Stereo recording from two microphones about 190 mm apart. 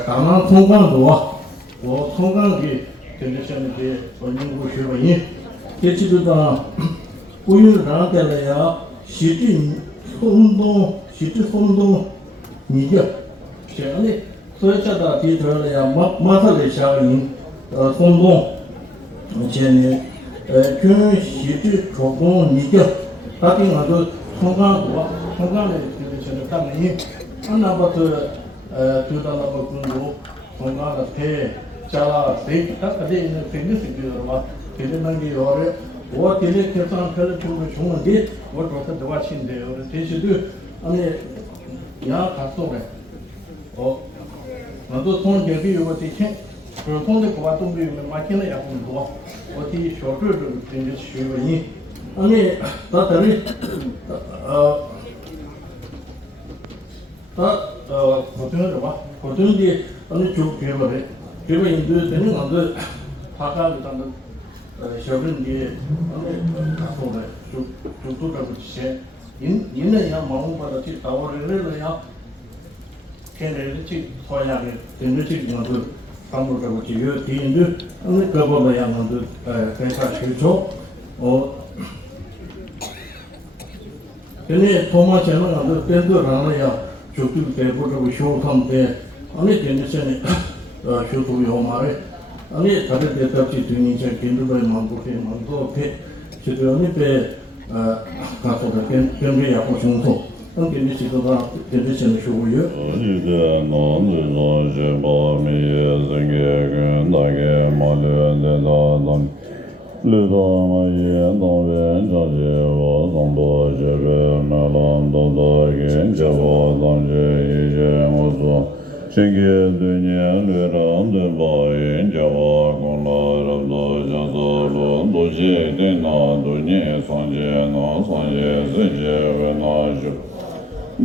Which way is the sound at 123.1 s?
35° right (ahead or behind).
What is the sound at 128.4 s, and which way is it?
Speech, 40° right (ahead or behind).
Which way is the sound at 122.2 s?
40° right (ahead or behind).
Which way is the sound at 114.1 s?
40° right (ahead or behind).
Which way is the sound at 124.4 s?
35° right (ahead or behind).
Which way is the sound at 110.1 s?
30° right (ahead or behind).